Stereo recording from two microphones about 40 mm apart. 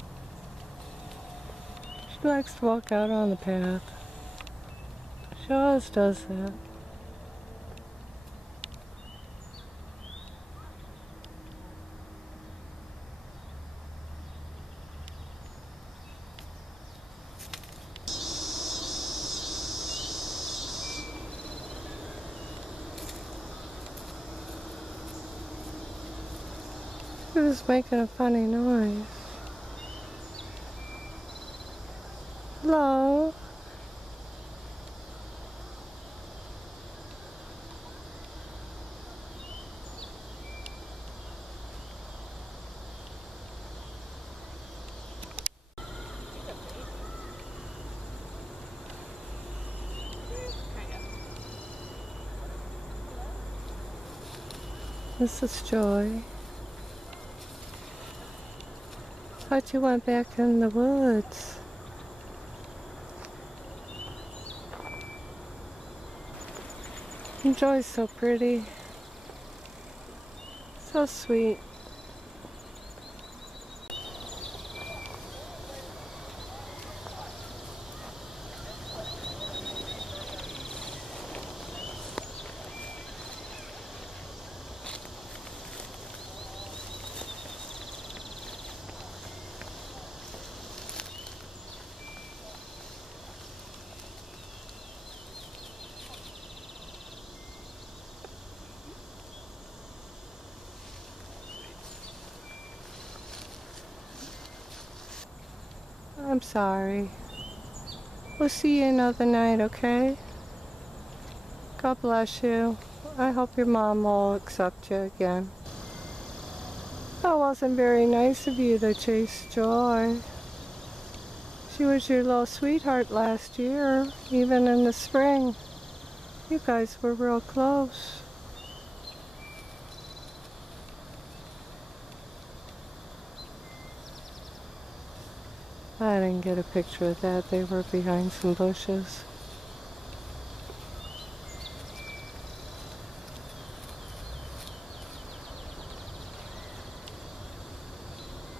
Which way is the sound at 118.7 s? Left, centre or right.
Centre.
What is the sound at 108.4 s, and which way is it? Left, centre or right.
Speech, centre.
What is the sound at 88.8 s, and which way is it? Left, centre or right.
Clip-clop, centre.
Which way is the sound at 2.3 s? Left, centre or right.
Centre.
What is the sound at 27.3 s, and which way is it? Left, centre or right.
Speech, centre.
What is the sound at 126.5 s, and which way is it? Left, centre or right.
Speech, centre.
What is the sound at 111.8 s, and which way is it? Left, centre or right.
Speech, centre.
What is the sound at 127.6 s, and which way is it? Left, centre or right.
Speech, centre.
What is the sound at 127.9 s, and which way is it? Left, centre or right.
Speech, centre.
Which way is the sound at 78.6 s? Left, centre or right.
Centre.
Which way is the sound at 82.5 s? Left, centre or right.
Centre.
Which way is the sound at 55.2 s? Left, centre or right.
Centre.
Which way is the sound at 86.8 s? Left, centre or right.
Centre.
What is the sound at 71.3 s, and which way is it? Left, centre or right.
Speech, centre.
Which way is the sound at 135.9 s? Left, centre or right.
Centre.